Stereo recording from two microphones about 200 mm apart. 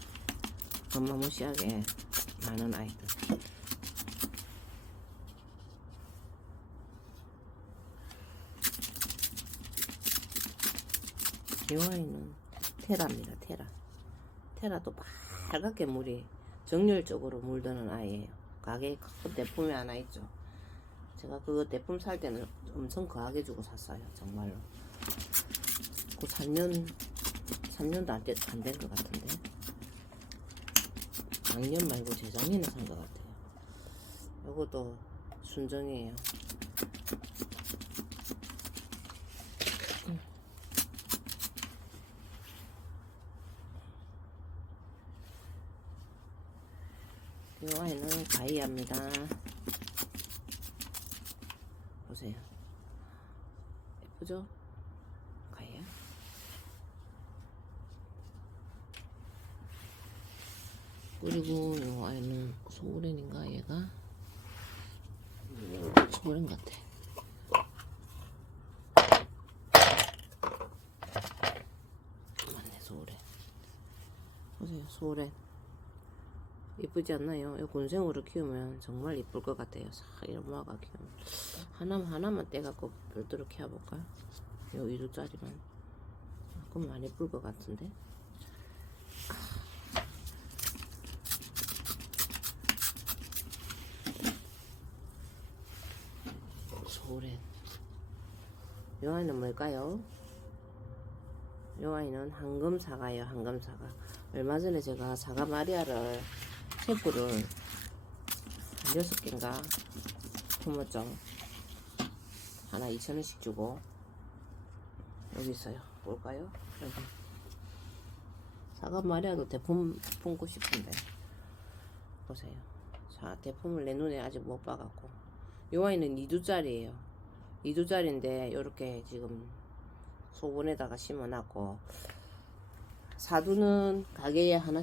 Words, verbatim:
Mamamusyage manon ay ito. 이 와인은 테라입니다. 테라. 테라도 빨갛게 물이 정열적으로 물드는 아이예요. 가게에 큰 대품이 하나 있죠. 제가 그거 대품 살 때는 엄청 거하게 주고 샀어요. 정말로. 그 삼 년, 삼 년도 안 된 것 같은데. 작년 말고 재작년에 산 것 같아요. 요것도 순정이에요. 이 와인은 가이아입니다. 보세요. 예쁘죠? 가이아. 그리고 이 와인은 소그렌인가 얘가? 소그렌 같아. 맞네, 소그렌. 보세요, 소그렌. 이쁘지 않나요? 이 곤생으로 키우면 정말 이쁠 것 같아요. 싹 이런 모아가 키우면 하나만 하나만 떼갖고 별도로 키워볼까요? 요 이 주짜리만. 그럼 많이 이쁠 것 같은데. 소렌. 이 와인은 뭘까요? 이 와인은 황금사과예요. 황금사과. 얼마 전에 제가 사과 마리아를 샘플을 한 여섯 개인가 품었죠. 하나 이천 원씩 주고. 여기 있어요. 볼까요? 여기. 사과 마리아도 대품 품고 싶은데 보세요. 자, 대품을 내 눈에 아직 못 봐갖고. 이 와인은 이 주짜리예요. 이 주짜리인데 요렇게 지금 소분에다가 심어놨고, 사두는 가게에 하나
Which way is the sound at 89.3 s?
15° right (ahead or behind).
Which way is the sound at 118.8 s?
20° left (ahead or behind).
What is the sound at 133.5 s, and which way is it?
Speech, centre (ahead or behind).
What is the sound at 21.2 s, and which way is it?
Speech, 5° right (ahead or behind).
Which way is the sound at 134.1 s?
10° left (ahead or behind).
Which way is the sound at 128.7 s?
15° right (ahead or behind).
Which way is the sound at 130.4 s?
10° right (ahead or behind).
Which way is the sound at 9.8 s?
5° left (ahead or behind).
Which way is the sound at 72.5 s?
35° right (ahead or behind).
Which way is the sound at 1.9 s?
Centre (ahead or behind).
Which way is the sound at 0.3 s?
Centre (ahead or behind).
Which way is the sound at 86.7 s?
Centre (ahead or behind).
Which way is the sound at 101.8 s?
10° right (ahead or behind).